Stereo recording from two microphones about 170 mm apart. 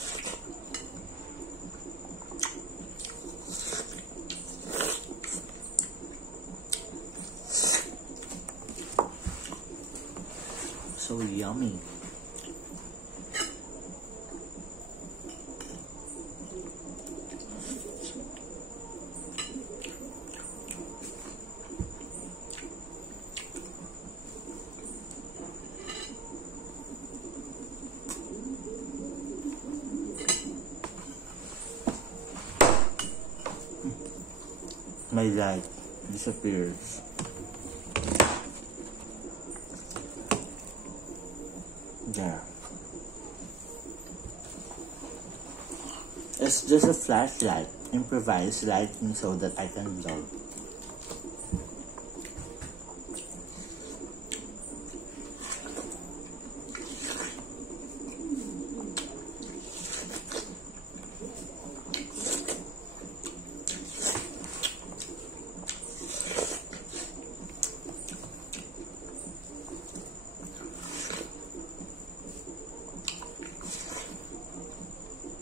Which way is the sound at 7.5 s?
20° left (ahead or behind).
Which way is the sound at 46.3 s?
20° left (ahead or behind).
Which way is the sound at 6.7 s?
20° left (ahead or behind).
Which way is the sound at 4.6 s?
15° left (ahead or behind).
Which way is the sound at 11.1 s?
15° left (ahead or behind).